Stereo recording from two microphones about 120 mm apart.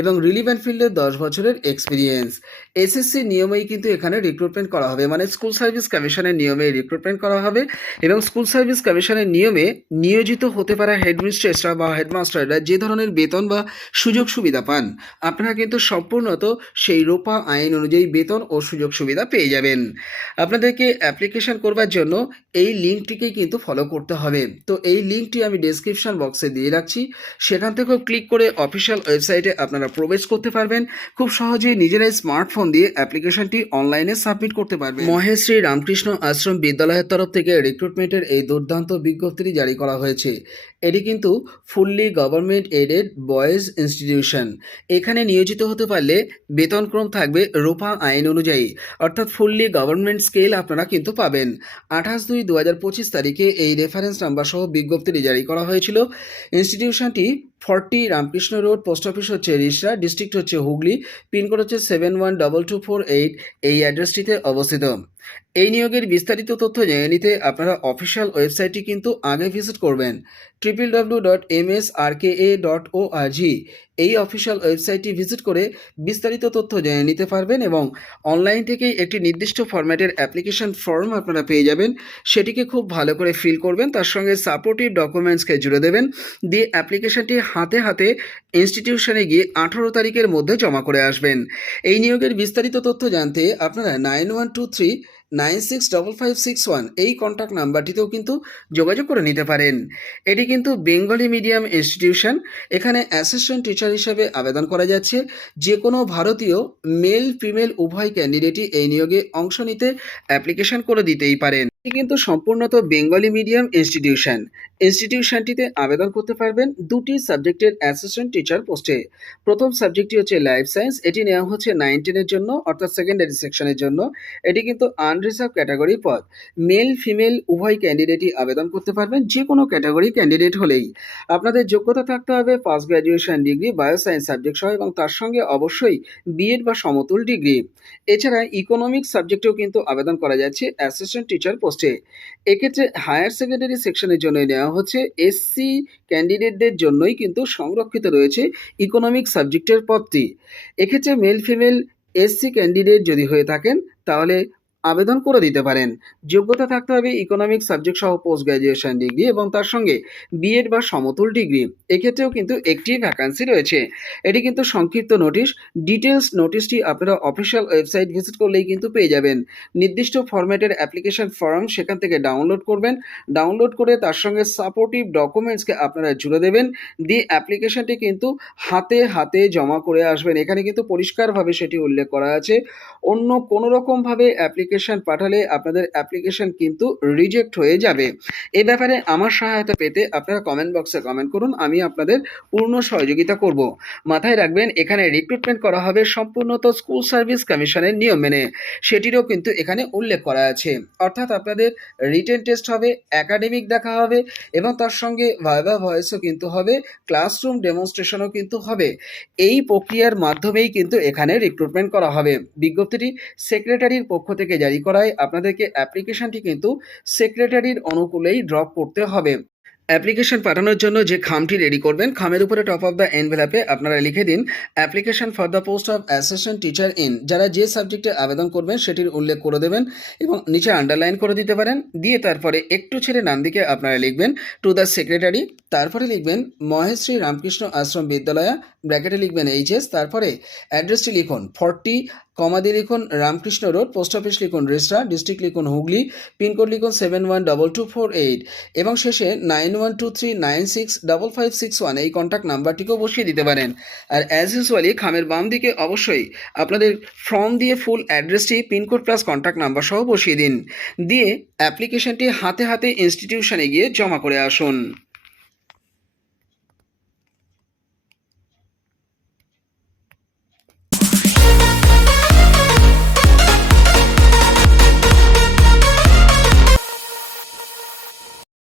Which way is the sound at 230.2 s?
35° left (ahead or behind).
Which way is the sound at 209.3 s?
5° right (ahead or behind).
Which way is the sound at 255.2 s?
5° left (ahead or behind).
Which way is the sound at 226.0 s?
30° left (ahead or behind).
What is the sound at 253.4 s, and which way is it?
Speech, 5° right (ahead or behind).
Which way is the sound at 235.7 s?
25° left (ahead or behind).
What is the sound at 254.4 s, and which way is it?
Speech, centre (ahead or behind).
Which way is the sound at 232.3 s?
15° left (ahead or behind).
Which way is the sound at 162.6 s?
10° right (ahead or behind).